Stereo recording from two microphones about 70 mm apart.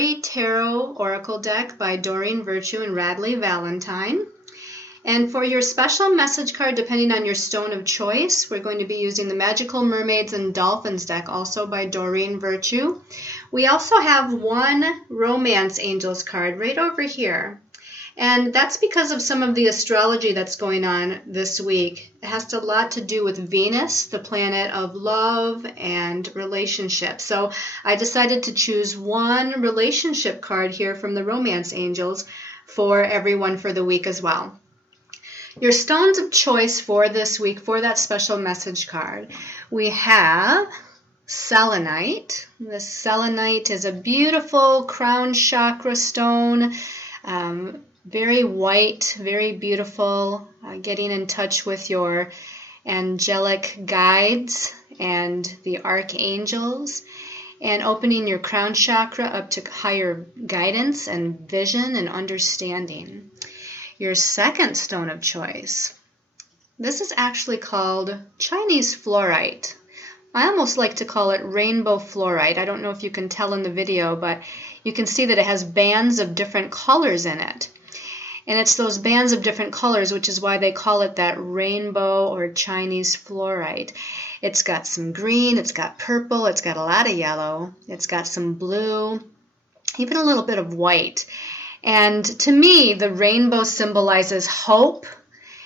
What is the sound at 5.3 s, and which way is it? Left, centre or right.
A woman's voice, right.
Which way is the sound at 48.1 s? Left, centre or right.
Right.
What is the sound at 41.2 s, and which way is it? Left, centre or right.
A woman's voice, right.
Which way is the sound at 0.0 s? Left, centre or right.
Right.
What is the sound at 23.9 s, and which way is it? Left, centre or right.
A woman's voice, right.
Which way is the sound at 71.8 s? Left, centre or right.
Right.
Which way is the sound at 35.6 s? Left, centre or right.
Right.